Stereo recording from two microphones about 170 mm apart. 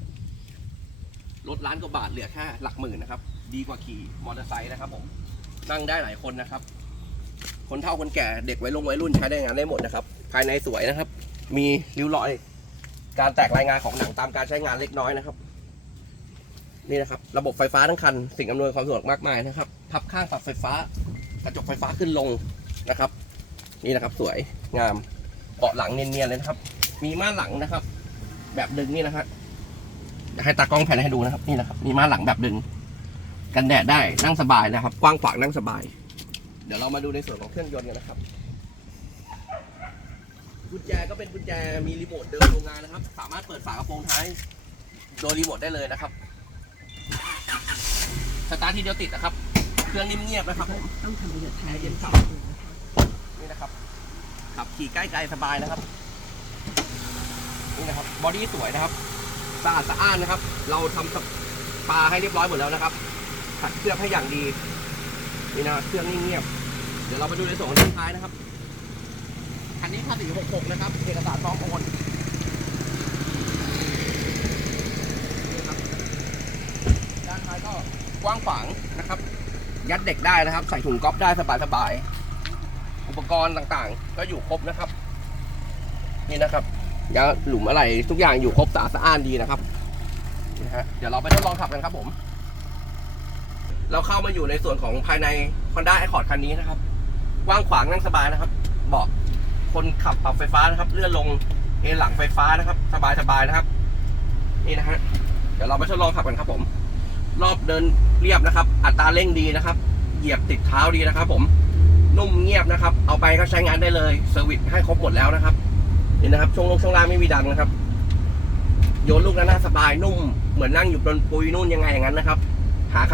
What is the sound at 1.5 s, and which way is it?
Speech, 45° right (ahead or behind).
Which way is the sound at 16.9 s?
60° left (ahead or behind).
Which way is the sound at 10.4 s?
90° right.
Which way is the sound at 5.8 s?
45° right (ahead or behind).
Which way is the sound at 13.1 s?
50° left (ahead or behind).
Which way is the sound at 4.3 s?
45° right (ahead or behind).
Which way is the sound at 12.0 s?
20° right (ahead or behind).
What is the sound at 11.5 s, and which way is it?
Speech, 35° right (ahead or behind).